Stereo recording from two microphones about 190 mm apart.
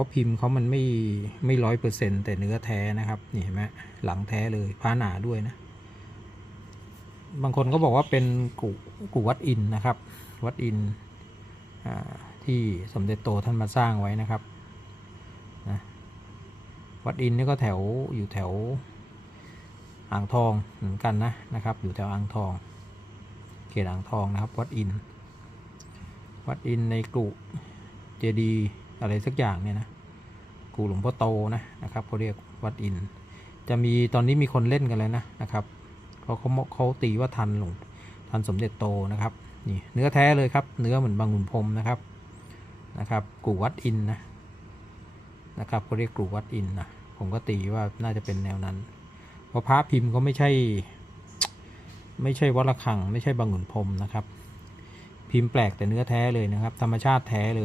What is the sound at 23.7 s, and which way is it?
A man's voice, 10° left (ahead or behind).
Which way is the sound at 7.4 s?
5° left (ahead or behind).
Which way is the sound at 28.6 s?
10° left (ahead or behind).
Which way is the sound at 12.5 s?
10° left (ahead or behind).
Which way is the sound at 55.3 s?
10° left (ahead or behind).